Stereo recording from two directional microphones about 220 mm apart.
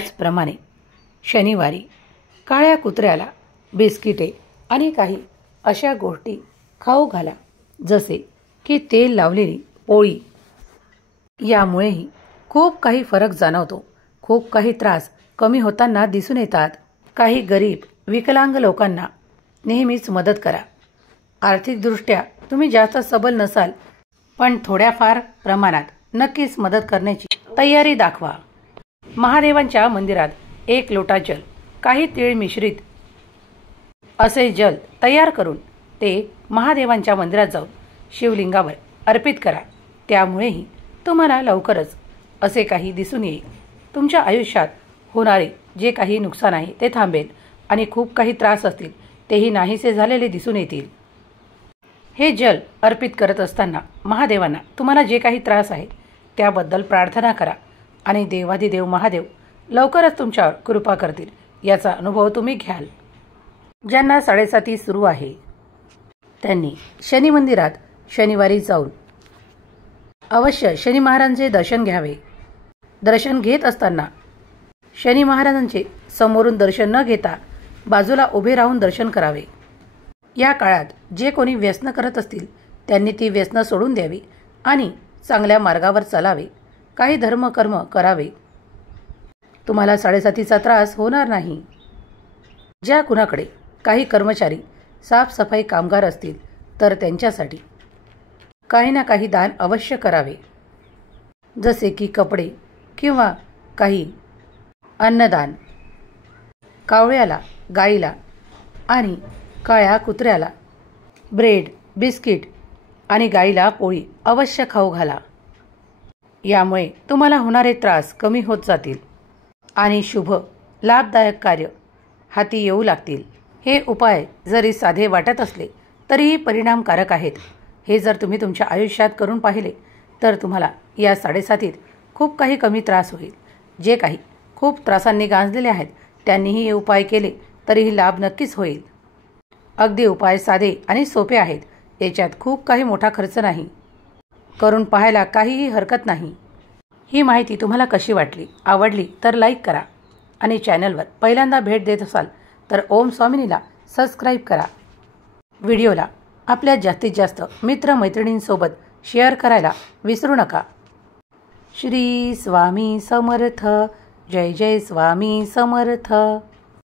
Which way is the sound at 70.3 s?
15° left (ahead or behind).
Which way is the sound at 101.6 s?
15° left (ahead or behind).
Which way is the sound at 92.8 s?
15° left (ahead or behind).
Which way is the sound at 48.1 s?
5° left (ahead or behind).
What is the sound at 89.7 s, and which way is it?
A woman's voice, 15° left (ahead or behind).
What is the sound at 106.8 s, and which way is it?
A woman's voice, 15° left (ahead or behind).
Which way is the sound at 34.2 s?
5° left (ahead or behind).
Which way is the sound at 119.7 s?
10° left (ahead or behind).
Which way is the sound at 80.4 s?
15° left (ahead or behind).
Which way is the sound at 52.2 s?
10° left (ahead or behind).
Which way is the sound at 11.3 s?
15° left (ahead or behind).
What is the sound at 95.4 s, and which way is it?
A woman's voice, 15° left (ahead or behind).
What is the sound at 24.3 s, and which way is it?
Speech, 10° left (ahead or behind).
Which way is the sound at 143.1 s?
10° left (ahead or behind).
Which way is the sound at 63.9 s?
10° left (ahead or behind).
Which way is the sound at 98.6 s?
15° left (ahead or behind).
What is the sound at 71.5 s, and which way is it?
A woman's voice, 15° left (ahead or behind).